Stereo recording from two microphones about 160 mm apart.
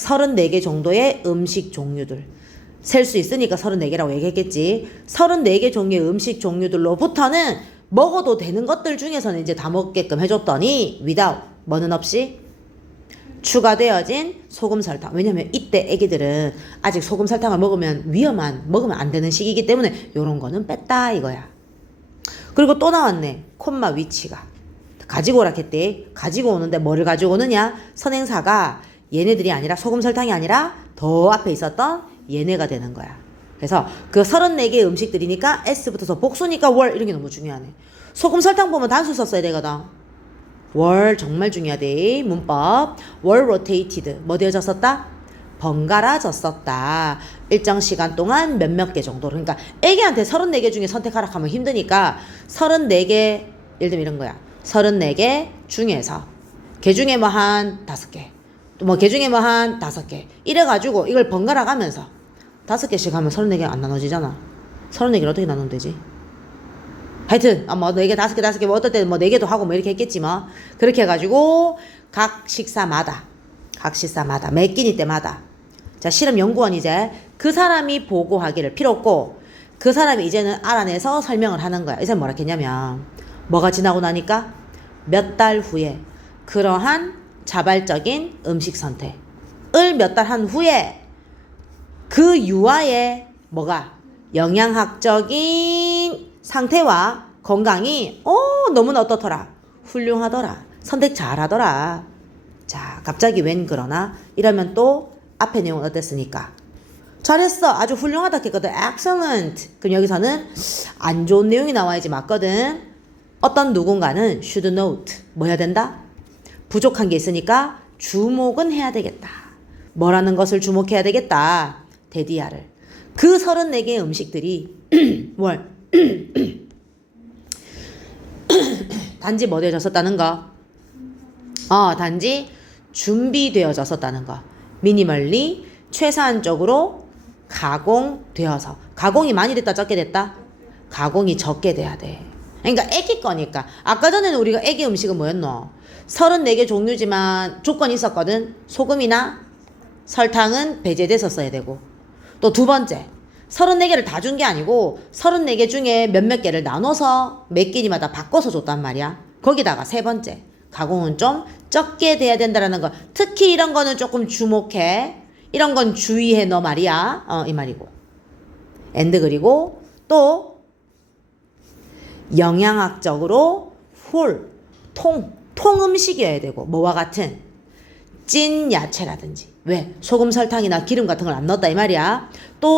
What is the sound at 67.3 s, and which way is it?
A woman's voice, 10° right (ahead or behind).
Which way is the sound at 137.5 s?
10° right (ahead or behind).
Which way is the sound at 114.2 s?
15° right (ahead or behind).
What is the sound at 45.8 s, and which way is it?
A woman's voice, 15° right (ahead or behind).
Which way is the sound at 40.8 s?
10° right (ahead or behind).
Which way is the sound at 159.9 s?
10° right (ahead or behind).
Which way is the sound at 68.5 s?
5° right (ahead or behind).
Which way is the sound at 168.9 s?
15° right (ahead or behind).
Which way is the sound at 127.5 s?
10° right (ahead or behind).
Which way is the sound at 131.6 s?
5° right (ahead or behind).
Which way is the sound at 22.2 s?
15° right (ahead or behind).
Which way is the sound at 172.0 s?
20° right (ahead or behind).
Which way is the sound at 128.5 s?
25° right (ahead or behind).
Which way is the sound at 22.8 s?
15° right (ahead or behind).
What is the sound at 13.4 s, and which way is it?
Speech, 15° right (ahead or behind).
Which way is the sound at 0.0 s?
15° right (ahead or behind).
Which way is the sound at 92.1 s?
10° right (ahead or behind).